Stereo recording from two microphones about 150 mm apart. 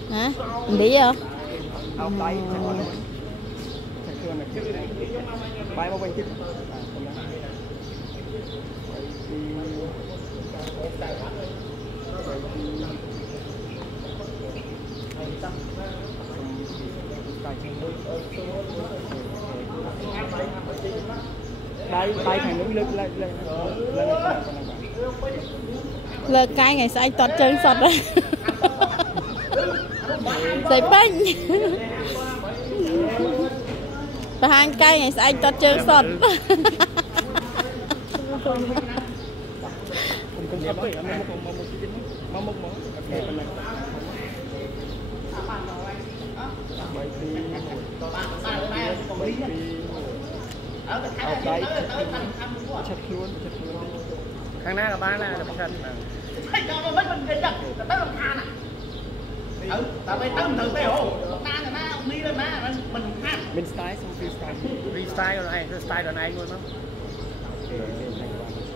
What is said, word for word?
Hả? Bị hả? Không tay bay bao quanh chích. Đây tay thành núi lực lên lên lên cay ngày sai toát chân sọt đấy dây bánh và hai cay ngày sai toát chân sọt đây chặt luôn chặt luônข้างหน้ากับบ้านน่ะจะไปชันใช่ก็มันมันเป็นแบบแต่ตั้งลำคาญอ่ะเออแต่ไปตั้งถึงไปโอ้นานแต่หน้านี่เลยนะมันมันห้ามเป็นสไตล์ฟรีสไตล์ฟรีสไตล์อะไรคือสไตล์ตัวไหนนู่นมั้ง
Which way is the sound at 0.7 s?
35° left (ahead or behind).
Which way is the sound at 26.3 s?
40° left (ahead or behind).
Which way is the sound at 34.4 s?
35° left (ahead or behind).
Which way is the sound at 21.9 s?
15° left (ahead or behind).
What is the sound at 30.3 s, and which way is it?
A woman's voice, 35° left (ahead or behind).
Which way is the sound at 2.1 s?
15° left (ahead or behind).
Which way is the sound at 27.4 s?
45° left (ahead or behind).